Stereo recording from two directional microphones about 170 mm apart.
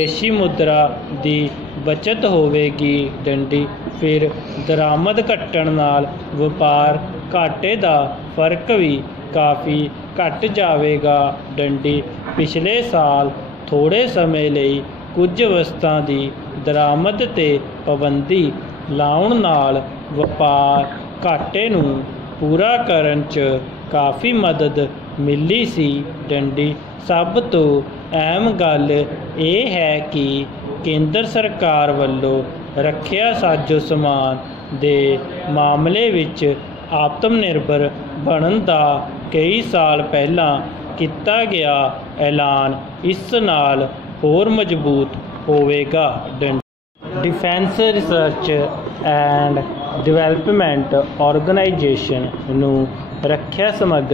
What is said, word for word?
विदेशी मुद्रा की बचत होवेगी डंडी। फिर दरामद घटण नाल व्यापार घाटे का फर्क भी काफ़ी घट जाएगा डंडी। पिछले साल थोड़े समय लई कुछ वस्तां की दरामद ते पाबंदी लाउण नाल व्यापार घाटे नूं पूरा करन च काफ़ी मदद मिली सी डंडी। सब तो अहम गल यह है कि केंद्र सरकार वालों रखिया साजो समान दे मामले विच आत्मनिर्भर बनन दा कई साल पहला किया गया ऐलान इस नाल होर मजबूत होवेगा डंडी। Defence research and development organisation नूं रखिया समग्री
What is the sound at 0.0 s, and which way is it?
Speech, 35° left (ahead or behind).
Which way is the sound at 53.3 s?
20° left (ahead or behind).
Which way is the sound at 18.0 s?
35° left (ahead or behind).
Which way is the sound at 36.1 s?
35° left (ahead or behind).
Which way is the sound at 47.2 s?
20° left (ahead or behind).